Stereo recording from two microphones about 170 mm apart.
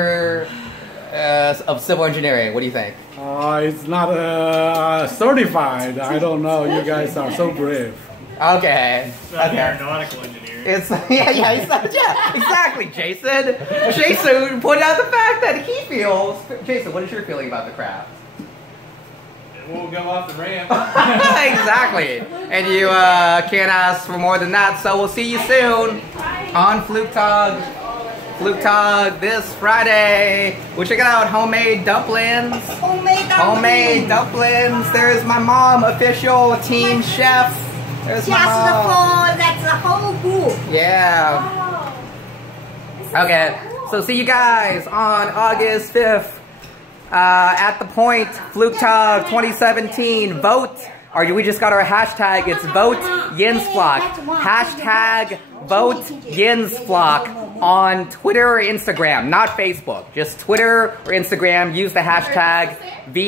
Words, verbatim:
Uh, of civil engineering, what do you think? Uh, it's not uh, certified. I don't know. You guys are so brave. Okay. It's not okay. Aeronautical engineering. It's yeah, yeah, it's, yeah, exactly, Jason. Jason pointed out the fact that he feels. Jason, what is your feeling about the craft? It won't go off the ramp. Exactly, and you uh, can't ask for more than that. So we'll see you soon on Flugtag. Flugtag this Friday. We'll check it out. Homemade dumplings. Homemade dumplings. Homemade dumplings. There's my mom, official team chef. There's my mom. That's the whole group. Yeah. Oh, okay. So see you guys on August fifth uh, at the Point Flugtag twenty seventeen. Vote. Or we just got our hashtag. It's Vote Jensflock. Hashtag Vote Jensflock on Twitter or Instagram, not Facebook. Just Twitter or Instagram. Use the hashtag V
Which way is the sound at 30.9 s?
Centre (ahead or behind).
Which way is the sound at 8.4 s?
20° left (ahead or behind).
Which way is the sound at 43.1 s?
10° left (ahead or behind).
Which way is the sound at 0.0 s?
20° left (ahead or behind).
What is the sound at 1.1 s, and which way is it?
Speech, 25° left (ahead or behind).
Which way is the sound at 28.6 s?
Centre (ahead or behind).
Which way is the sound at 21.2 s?
Centre (ahead or behind).